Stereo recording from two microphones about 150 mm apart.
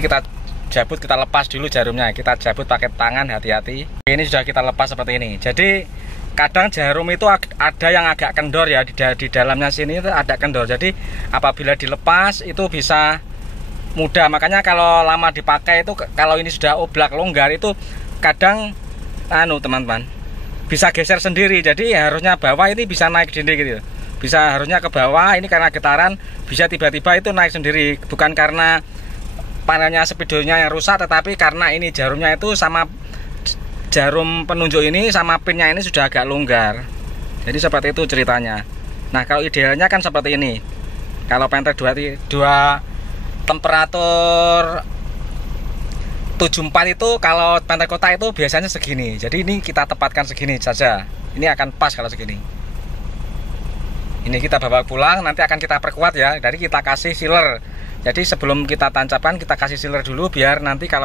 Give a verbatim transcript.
Kita cabut, kita lepas dulu jarumnya. Kita cabut pakai tangan, hati-hati. Ini sudah kita lepas seperti ini. Jadi kadang jarum itu ada yang agak kendor ya, di, di dalamnya sini itu ada kendor. Jadi apabila dilepas itu bisa mudah. Makanya kalau lama dipakai itu, kalau ini sudah oblak longgar itu kadang anu teman-teman bisa geser sendiri. Jadi harusnya bawah ini bisa naik sendiri gitu. Bisa harusnya ke bawah, ini karena getaran bisa tiba-tiba itu naik sendiri. Bukan karena panelnya spidolnya yang rusak, tetapi karena ini jarumnya itu sama jarum penunjuk ini sama pinnya ini sudah agak longgar. Jadi seperti itu ceritanya. Nah kalau idealnya kan seperti ini. Kalau pentek dua, dua temperatur tujuh puluh empat itu, kalau pentek kota itu biasanya segini. Jadi ini kita tepatkan segini saja. Ini akan pas kalau segini. Ini kita bawa pulang, nanti akan kita perkuat ya. Dari kita kasih sealer. Jadi sebelum kita tancapkan kita kasih sealer dulu biar nanti kalau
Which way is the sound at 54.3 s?
20° left (ahead or behind).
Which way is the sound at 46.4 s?
30° left (ahead or behind).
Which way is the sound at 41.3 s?
15° left (ahead or behind).